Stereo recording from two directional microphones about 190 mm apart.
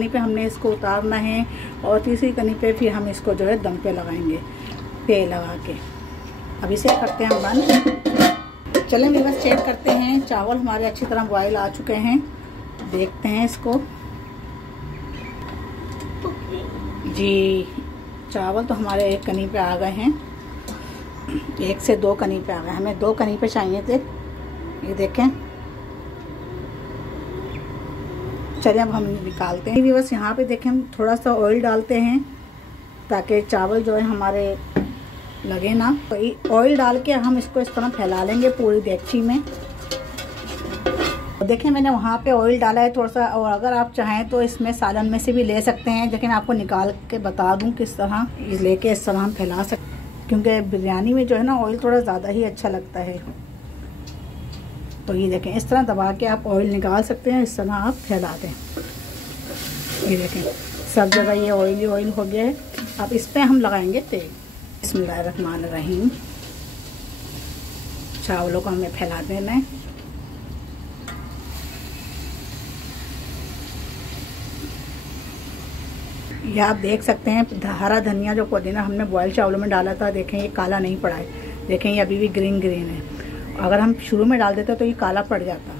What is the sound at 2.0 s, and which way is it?
A woman's voice, 10° left (ahead or behind).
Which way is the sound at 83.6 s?
5° left (ahead or behind).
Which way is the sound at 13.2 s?
15° left (ahead or behind).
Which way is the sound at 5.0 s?
10° left (ahead or behind).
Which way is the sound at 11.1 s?
20° left (ahead or behind).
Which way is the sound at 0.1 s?
10° left (ahead or behind).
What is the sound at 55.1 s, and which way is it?
Speech, 10° left (ahead or behind).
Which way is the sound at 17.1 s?
5° left (ahead or behind).